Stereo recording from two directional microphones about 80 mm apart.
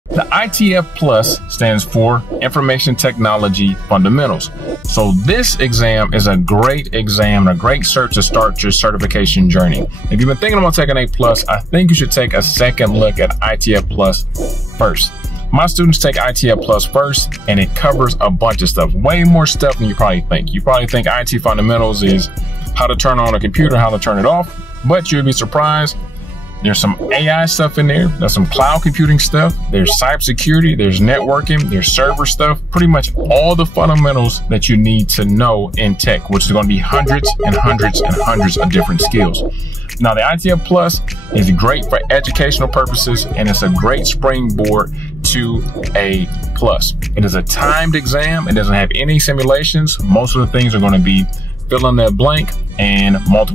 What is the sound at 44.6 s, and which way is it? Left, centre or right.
Speech, centre.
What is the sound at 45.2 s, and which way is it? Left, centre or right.
Speech, left.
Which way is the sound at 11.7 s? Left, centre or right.
Left.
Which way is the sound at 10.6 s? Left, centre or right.
Centre.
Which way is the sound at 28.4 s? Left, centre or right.
Centre.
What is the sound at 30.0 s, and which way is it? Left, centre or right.
Speech, centre.